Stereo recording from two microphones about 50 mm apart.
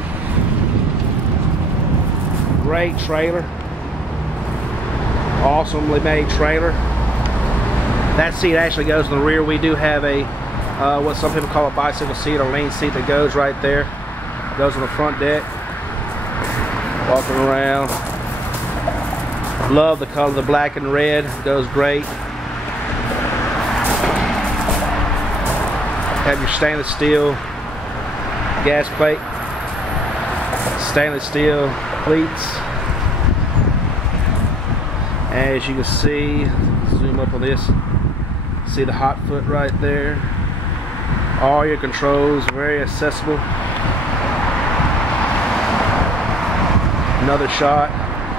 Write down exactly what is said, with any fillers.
Great trailer. Awesomely made trailer. That seat actually goes in the rear. We do have a uh, what some people call a bicycle seat or lane seat that goes right there. Goes on the front deck. Walking around. Love the color, the black and red. Goes great. Have your stainless steel gas plate. Stainless steel cleats. As you can see, zoom up on this. See the hot foot right there. All your controls, very accessible. Another shot.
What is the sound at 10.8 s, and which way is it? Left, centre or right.
Speech, centre.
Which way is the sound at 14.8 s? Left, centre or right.
Left.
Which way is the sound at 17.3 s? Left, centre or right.
Centre.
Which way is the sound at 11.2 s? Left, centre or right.
Left.